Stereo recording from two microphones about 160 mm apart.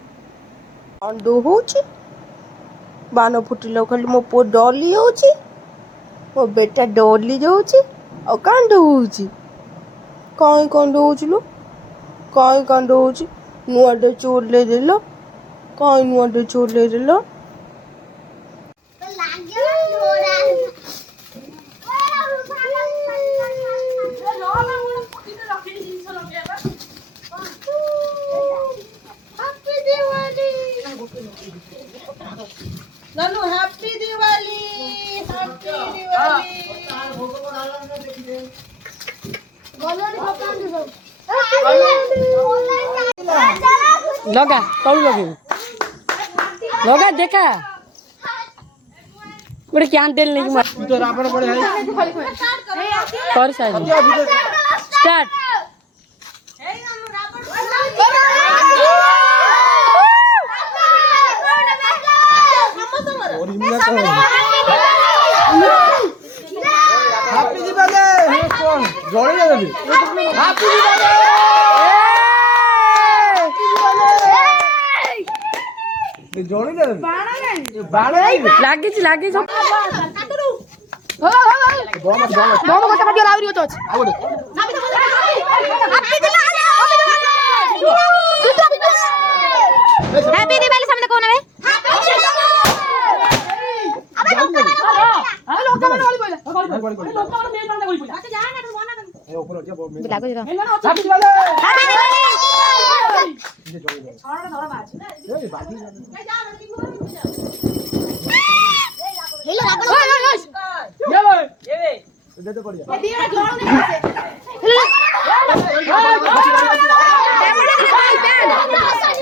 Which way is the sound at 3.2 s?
15° right (ahead or behind).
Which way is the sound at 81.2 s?
10° right (ahead or behind).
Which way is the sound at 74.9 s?
5° right (ahead or behind).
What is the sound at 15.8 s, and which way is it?
Speech, 35° right (ahead or behind).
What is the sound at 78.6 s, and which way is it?
A woman's voice, 10° right (ahead or behind).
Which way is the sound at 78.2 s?
10° left (ahead or behind).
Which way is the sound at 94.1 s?
10° left (ahead or behind).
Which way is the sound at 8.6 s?
10° right (ahead or behind).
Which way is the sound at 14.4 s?
15° right (ahead or behind).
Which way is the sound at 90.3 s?
5° left (ahead or behind).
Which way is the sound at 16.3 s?
20° right (ahead or behind).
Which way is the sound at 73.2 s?
10° right (ahead or behind).